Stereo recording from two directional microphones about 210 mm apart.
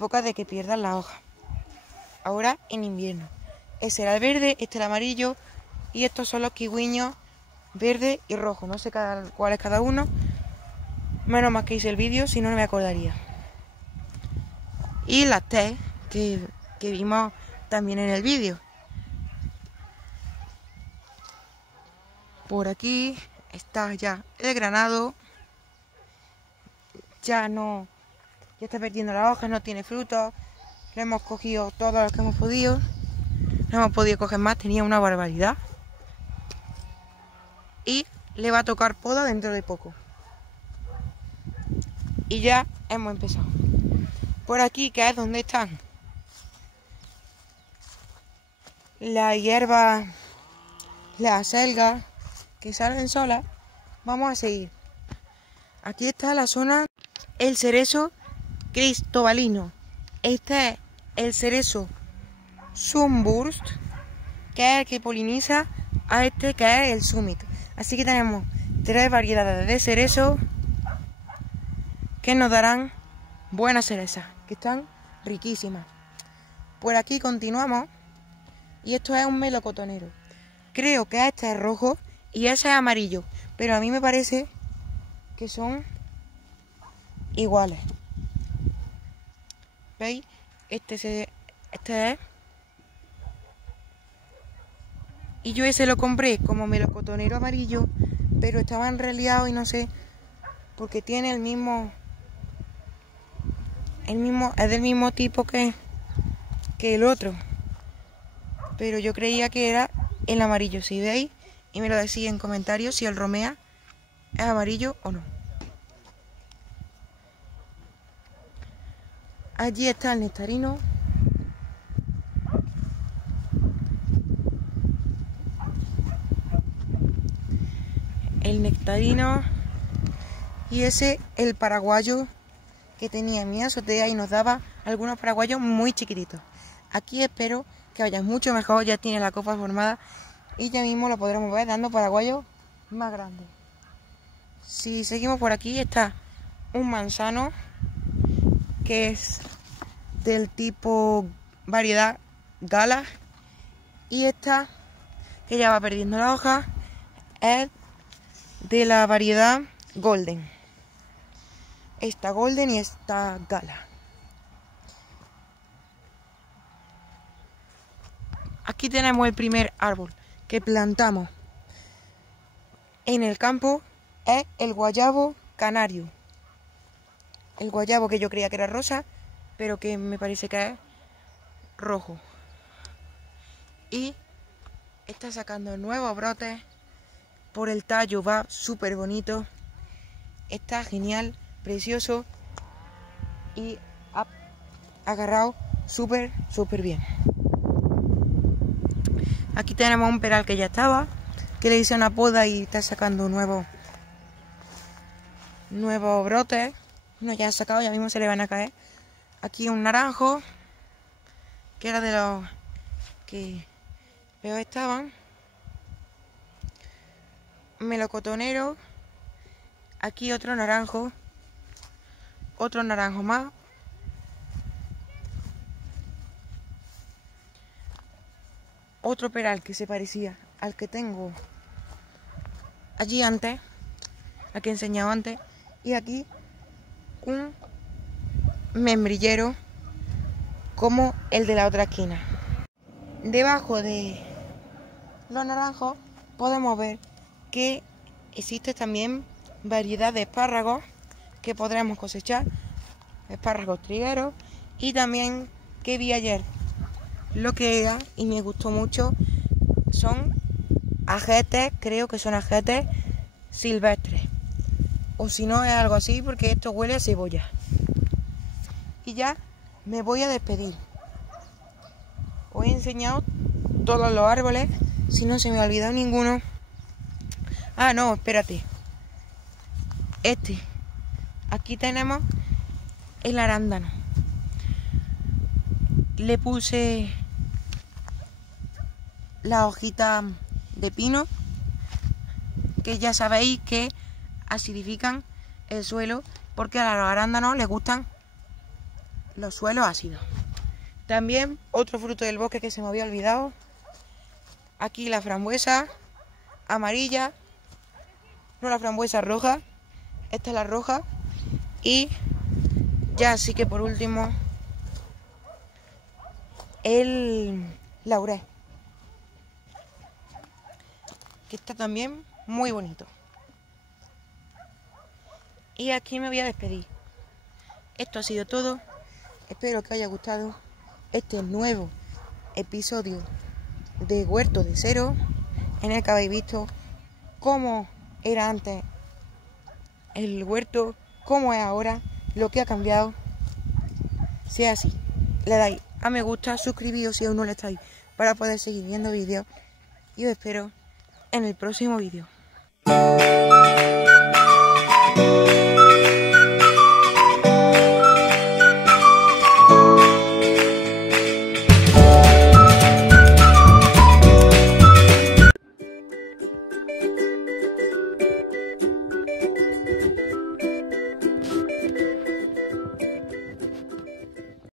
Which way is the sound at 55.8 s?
10° left (ahead or behind).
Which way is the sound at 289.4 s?
15° left (ahead or behind).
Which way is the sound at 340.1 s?
5° left (ahead or behind).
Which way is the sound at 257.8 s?
25° left (ahead or behind).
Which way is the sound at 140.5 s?
20° left (ahead or behind).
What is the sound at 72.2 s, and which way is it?
A woman's voice, 10° left (ahead or behind).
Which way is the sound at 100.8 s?
15° left (ahead or behind).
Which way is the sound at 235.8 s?
15° left (ahead or behind).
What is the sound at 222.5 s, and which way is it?
Speech, 5° right (ahead or behind).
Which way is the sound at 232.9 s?
20° left (ahead or behind).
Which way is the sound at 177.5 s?
20° left (ahead or behind).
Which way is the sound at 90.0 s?
Centre (ahead or behind).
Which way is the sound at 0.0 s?
10° left (ahead or behind).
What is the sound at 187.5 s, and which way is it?
Speech, 10° left (ahead or behind).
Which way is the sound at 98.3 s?
20° left (ahead or behind).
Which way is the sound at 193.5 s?
15° left (ahead or behind).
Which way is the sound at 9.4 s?
10° left (ahead or behind).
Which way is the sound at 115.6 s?
20° left (ahead or behind).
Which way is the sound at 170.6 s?
15° left (ahead or behind).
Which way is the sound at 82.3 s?
5° left (ahead or behind).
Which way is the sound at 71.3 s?
25° right (ahead or behind).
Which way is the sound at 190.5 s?
Centre (ahead or behind).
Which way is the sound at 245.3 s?
20° left (ahead or behind).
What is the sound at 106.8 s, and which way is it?
Speech, 10° left (ahead or behind).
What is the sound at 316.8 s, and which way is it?
Speech, 5° left (ahead or behind).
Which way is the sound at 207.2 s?
25° left (ahead or behind).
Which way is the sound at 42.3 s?
5° left (ahead or behind).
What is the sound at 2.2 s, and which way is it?
Speech, 5° left (ahead or behind).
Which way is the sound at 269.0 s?
5° left (ahead or behind).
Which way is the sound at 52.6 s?
15° left (ahead or behind).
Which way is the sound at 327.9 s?
5° left (ahead or behind).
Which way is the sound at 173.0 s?
10° left (ahead or behind).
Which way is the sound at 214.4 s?
Centre (ahead or behind).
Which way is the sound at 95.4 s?
5° left (ahead or behind).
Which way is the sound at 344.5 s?
20° left (ahead or behind).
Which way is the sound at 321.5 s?
Centre (ahead or behind).